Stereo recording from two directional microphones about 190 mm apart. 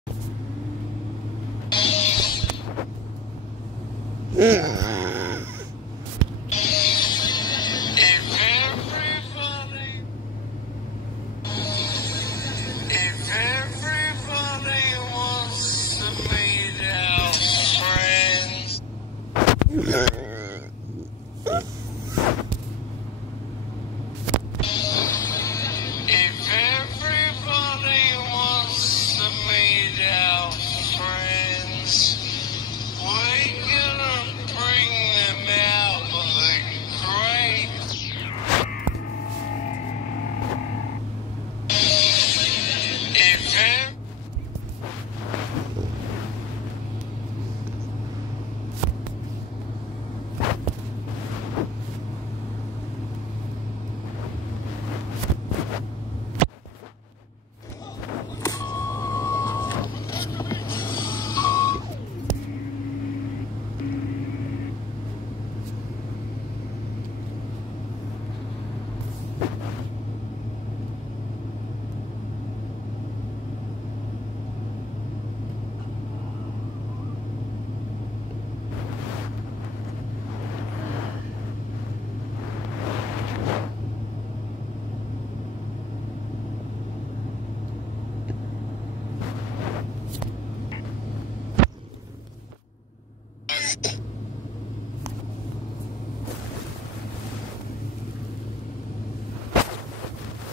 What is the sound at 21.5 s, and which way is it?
Vehicle, 15° right (ahead or behind).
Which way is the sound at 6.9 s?
25° left (ahead or behind).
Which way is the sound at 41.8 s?
30° left (ahead or behind).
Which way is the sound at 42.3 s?
50° left (ahead or behind).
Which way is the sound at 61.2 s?
15° left (ahead or behind).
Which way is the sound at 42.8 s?
30° left (ahead or behind).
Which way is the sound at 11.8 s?
55° left (ahead or behind).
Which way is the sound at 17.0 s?
40° left (ahead or behind).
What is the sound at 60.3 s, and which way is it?
Vehicle, 15° left (ahead or behind).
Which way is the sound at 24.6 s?
25° left (ahead or behind).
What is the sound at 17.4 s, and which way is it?
Music, 25° left (ahead or behind).